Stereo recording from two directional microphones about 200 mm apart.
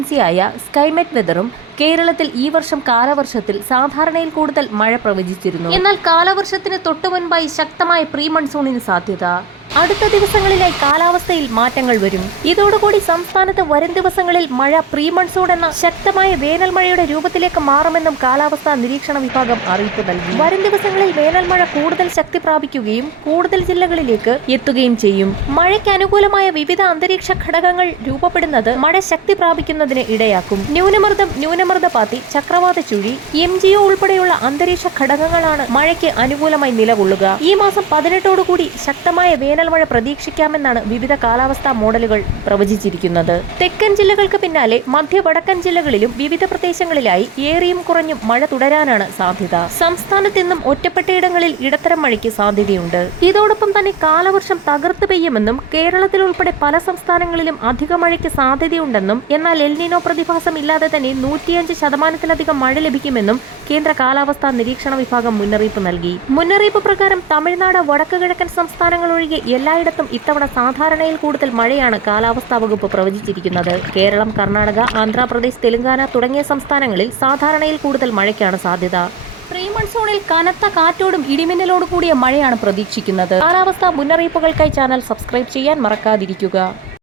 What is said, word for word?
ഏജൻസിയായ സ്കൈമെറ്റ് വെതറും കേരളത്തിൽ ഈ വർഷം കാലവർഷത്തിൽ സാധാരണയിൽ കൂടുതൽ മഴ പ്രവചിച്ചിരുന്നു. എന്നാൽ കാലവർഷത്തിന് തൊട്ടുമുൻപായി ശക്തമായ പ്രീ മൺസൂണിന് സാധ്യത. അടുത്ത ദിവസങ്ങളിലായി കാലാവസ്ഥയിൽ മാറ്റങ്ങൾ വരും. ഇതോടുകൂടി സംസ്ഥാനത്ത് വരും ദിവസങ്ങളിൽ മഴ പ്രീ മൺസൂൺ എന്ന ശക്തമായ വേനൽ മഴയുടെ രൂപത്തിലേക്ക് മാറുമെന്നും കാലാവസ്ഥാ നിരീക്ഷണ വിഭാഗം അറിയിപ്പ് നൽകി. വരും ദിവസങ്ങളിൽ വേനൽ മഴ കൂടുതൽ ശക്തി പ്രാപിക്കുകയും കൂടുതൽ ജില്ലകളിലേക്ക് എത്തുകയും ചെയ്യും. മഴയ്ക്ക് അനുകൂലമായ വിവിധ അന്തരീക്ഷ ഘടകങ്ങൾ രൂപപ്പെടുന്നത് മഴ ശക്തി പ്രാപിക്കുന്നതിന് ഇടയാക്കും. ന്യൂനമർദ്ദം, ന്യൂനമർദ്ദപാത്തി, ചക്രവാത ചുഴി, എം ജി ഒ ഉൾപ്പെടെയുള്ള അന്തരീക്ഷ ഘടകങ്ങളാണ് മഴയ്ക്ക് അനുകൂലമായി നിലകൊള്ളുക. ഈ മാസം പതിനെട്ടോടുകൂടി ശക്തമായ വേനൽ മഴ പ്രതീക്ഷിക്കാമെന്നാണ് വിവിധ കാലാവസ്ഥാ മോഡലുകൾ പ്രവചിച്ചിരിക്കുന്നത്. തെക്കൻ ജില്ലകൾക്ക് പിന്നാലെ മധ്യ വടക്കൻ ജില്ലകളിലും വിവിധ പ്രദേശങ്ങളിലായി ഏറിയും കുറഞ്ഞും മഴ തുടരാനാണ് സാധ്യത. സംസ്ഥാനത്തെന്നും ഒറ്റപ്പെട്ടയിടങ്ങളിൽ ഇടത്തരം മഴയ്ക്ക് സാധ്യതയുണ്ട്. ഇതോടൊപ്പം തന്നെ കാലവർഷം തകർത്ത് പെയ്യുമെന്നും കേരളത്തിൽ ഉൾപ്പെടെ പല സംസ്ഥാനങ്ങളിലും അധിക മഴയ്ക്ക് സാധ്യതയുണ്ടെന്നും എന്നാൽ എൽനിനോ പ്രതിഭാസം ഇല്ലാതെ തന്നെ നൂറ്റിയഞ്ച് ശതമാനത്തിലധികം മഴ ലഭിക്കുമെന്നും കേന്ദ്ര കാലാവസ്ഥാ നിരീക്ഷണ വിഭാഗം മുന്നറിയിപ്പ് നൽകി. മുന്നറിയിപ്പ് പ്രകാരം തമിഴ്നാട്, വടക്ക് കിഴക്കൻ സംസ്ഥാനങ്ങൾ ഒഴികെ എല്ലായിടത്തും ഇത്തവണ സാധാരണയിൽ കൂടുതൽ മഴയാണ് കാലാവസ്ഥാ വകുപ്പ് പ്രവചിച്ചിരിക്കുന്നത്. കേരളം, കർണാടക, ആന്ധ്രാപ്രദേശ്, തെലങ്കാന തുടങ്ങിയ സംസ്ഥാനങ്ങളിൽ സാധാരണയിൽ കൂടുതൽ മഴയ്ക്കാണ് സാധ്യത. പ്രീ മൺസൂണിൽ കനത്ത കാറ്റോടും ഇടിമിന്നലോട് കൂടിയ മഴയാണ് പ്രതീക്ഷിക്കുന്നത്. കാലാവസ്ഥാ മുന്നറിയിപ്പുകൾക്കായി ചാനൽ സബ്സ്ക്രൈബ് ചെയ്യാൻ മറക്കാതിരിക്കുക.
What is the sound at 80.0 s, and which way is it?
Speech, 30° right (ahead or behind).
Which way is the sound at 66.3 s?
30° right (ahead or behind).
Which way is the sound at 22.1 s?
30° right (ahead or behind).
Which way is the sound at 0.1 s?
30° right (ahead or behind).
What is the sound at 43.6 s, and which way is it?
Speech, 30° right (ahead or behind).